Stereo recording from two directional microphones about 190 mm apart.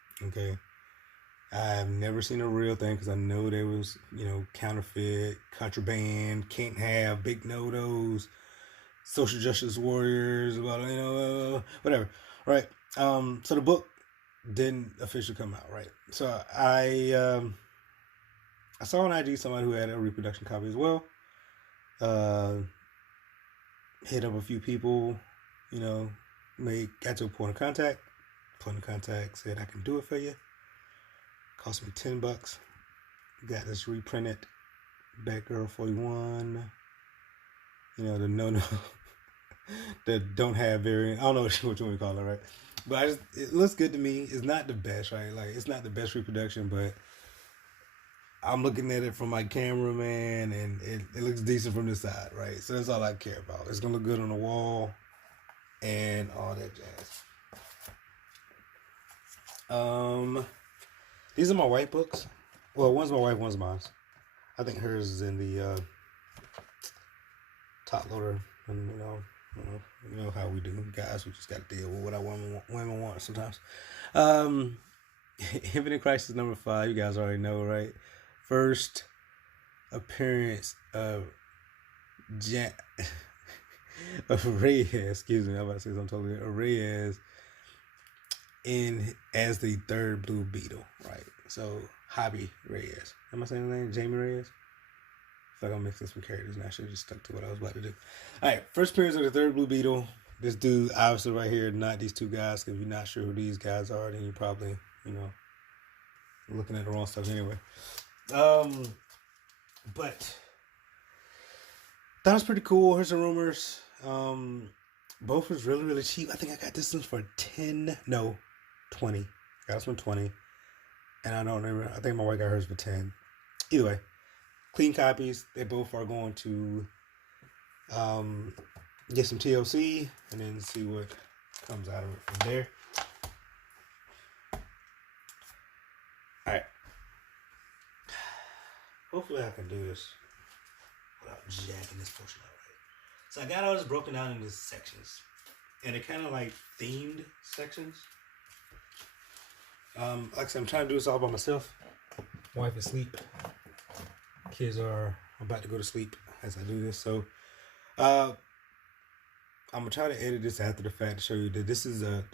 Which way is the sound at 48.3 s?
10° right (ahead or behind).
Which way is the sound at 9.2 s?
25° right (ahead or behind).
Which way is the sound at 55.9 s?
40° right (ahead or behind).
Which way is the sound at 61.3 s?
45° right (ahead or behind).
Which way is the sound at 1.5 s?
20° right (ahead or behind).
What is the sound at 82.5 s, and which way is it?
Speech, 20° right (ahead or behind).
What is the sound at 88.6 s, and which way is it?
Speech, 15° right (ahead or behind).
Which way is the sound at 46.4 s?
25° right (ahead or behind).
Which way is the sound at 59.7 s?
30° right (ahead or behind).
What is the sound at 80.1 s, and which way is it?
Speech, 15° right (ahead or behind).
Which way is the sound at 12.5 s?
20° right (ahead or behind).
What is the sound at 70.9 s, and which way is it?
Speech, 25° right (ahead or behind).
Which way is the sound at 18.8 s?
20° right (ahead or behind).